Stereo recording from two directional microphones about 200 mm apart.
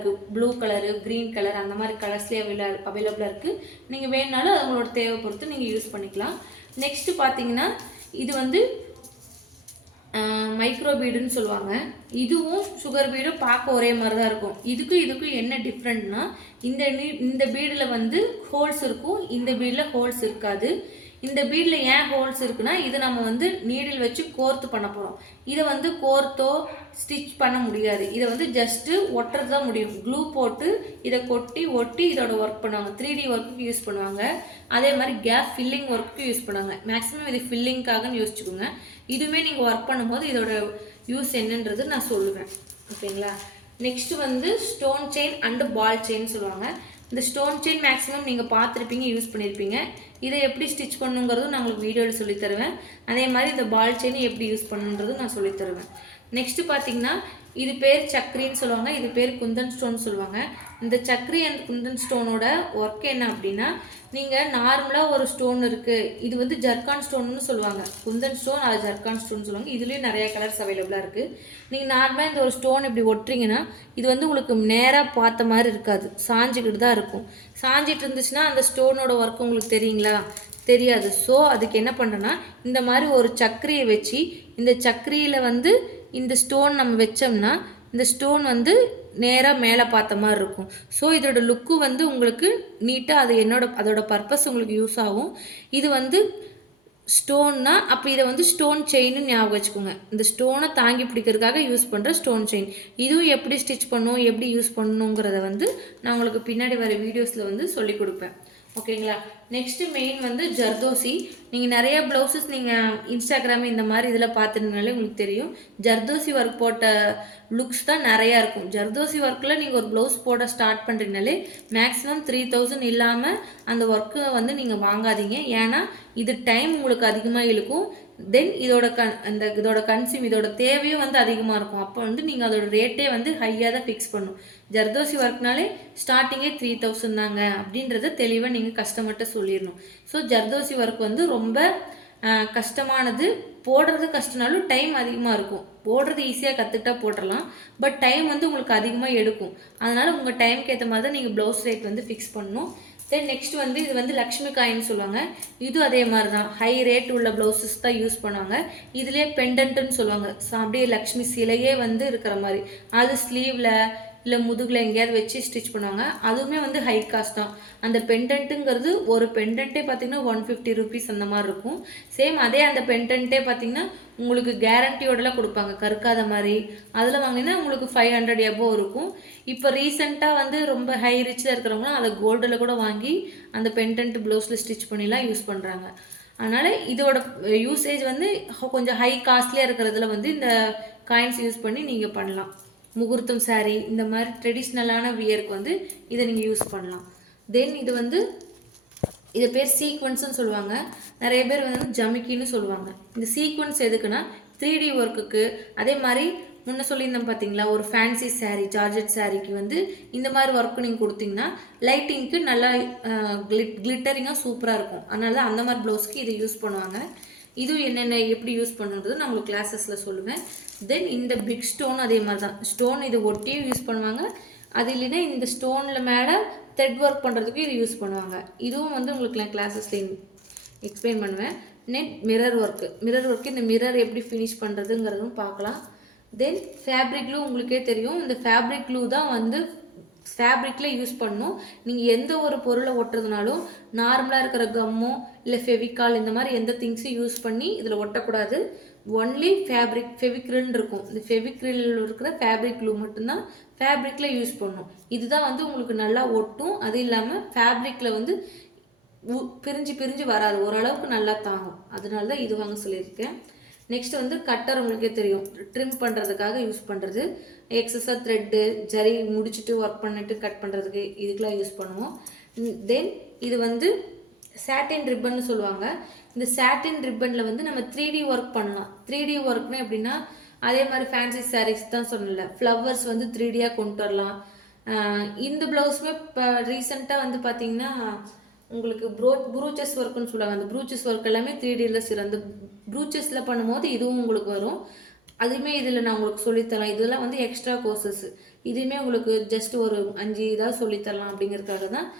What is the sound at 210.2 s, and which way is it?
A woman's voice, 50° right (ahead or behind).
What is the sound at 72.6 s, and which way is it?
A woman's voice, 40° right (ahead or behind).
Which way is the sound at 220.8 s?
60° right (ahead or behind).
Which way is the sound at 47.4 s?
40° right (ahead or behind).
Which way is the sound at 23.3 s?
40° right (ahead or behind).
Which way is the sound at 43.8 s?
40° right (ahead or behind).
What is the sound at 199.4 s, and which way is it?
A woman's voice, 45° right (ahead or behind).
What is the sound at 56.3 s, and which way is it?
A woman's voice, 50° right (ahead or behind).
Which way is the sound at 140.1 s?
50° right (ahead or behind).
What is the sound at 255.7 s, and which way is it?
A woman's voice, 45° right (ahead or behind).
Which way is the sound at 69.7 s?
45° right (ahead or behind).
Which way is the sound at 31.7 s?
40° right (ahead or behind).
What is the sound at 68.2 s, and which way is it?
A woman's voice, 45° right (ahead or behind).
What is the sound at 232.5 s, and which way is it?
A woman's voice, 45° right (ahead or behind).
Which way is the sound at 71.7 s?
40° right (ahead or behind).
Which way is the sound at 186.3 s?
55° right (ahead or behind).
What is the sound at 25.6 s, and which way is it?
A woman's voice, 40° right (ahead or behind).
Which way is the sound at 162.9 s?
50° right (ahead or behind).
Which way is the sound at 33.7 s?
60° right (ahead or behind).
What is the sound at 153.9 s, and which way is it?
A woman's voice, 50° right (ahead or behind).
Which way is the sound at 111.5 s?
55° right (ahead or behind).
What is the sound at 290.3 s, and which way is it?
A woman's voice, 45° right (ahead or behind).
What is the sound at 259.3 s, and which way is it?
A woman's voice, 45° right (ahead or behind).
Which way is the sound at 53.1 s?
50° right (ahead or behind).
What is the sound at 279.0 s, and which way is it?
A woman's voice, 45° right (ahead or behind).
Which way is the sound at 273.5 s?
45° right (ahead or behind).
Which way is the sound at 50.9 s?
50° right (ahead or behind).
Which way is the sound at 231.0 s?
45° right (ahead or behind).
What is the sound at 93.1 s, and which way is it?
A woman's voice, 55° right (ahead or behind).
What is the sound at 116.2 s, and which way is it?
A woman's voice, 55° right (ahead or behind).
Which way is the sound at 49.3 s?
45° right (ahead or behind).